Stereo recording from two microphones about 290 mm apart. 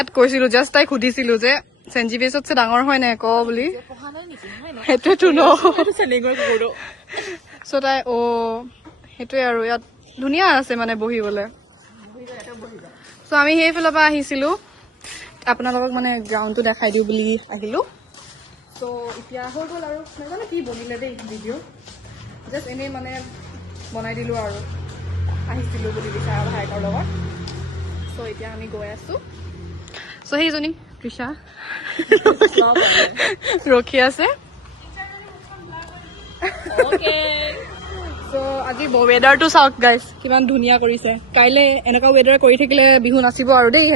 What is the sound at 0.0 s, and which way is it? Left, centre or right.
Speech, centre.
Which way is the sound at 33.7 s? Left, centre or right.
Centre.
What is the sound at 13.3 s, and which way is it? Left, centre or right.
Speech, centre.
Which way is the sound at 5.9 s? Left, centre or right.
Right.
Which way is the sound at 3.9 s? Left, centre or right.
Centre.